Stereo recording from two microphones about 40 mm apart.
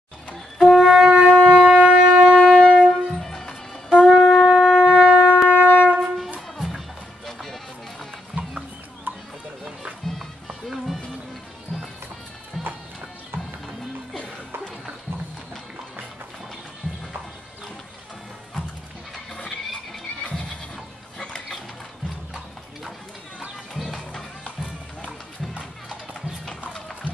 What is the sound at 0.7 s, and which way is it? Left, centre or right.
Wind instrument, centre.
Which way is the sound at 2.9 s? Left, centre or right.
Centre.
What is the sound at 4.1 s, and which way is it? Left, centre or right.
Shofar, centre.